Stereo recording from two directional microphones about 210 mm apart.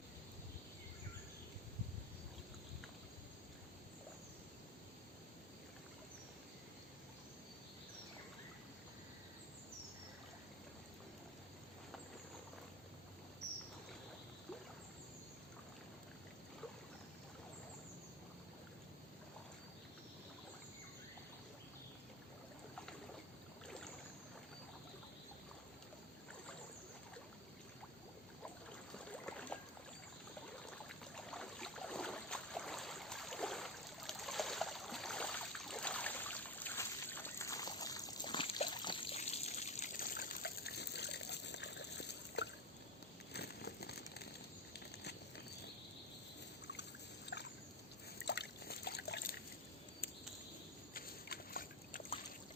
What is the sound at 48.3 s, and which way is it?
Trickle, 50° left (ahead or behind).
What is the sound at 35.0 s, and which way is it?
Trickle, 5° left (ahead or behind).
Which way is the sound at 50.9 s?
45° left (ahead or behind).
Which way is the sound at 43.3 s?
50° left (ahead or behind).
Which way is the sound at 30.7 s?
5° left (ahead or behind).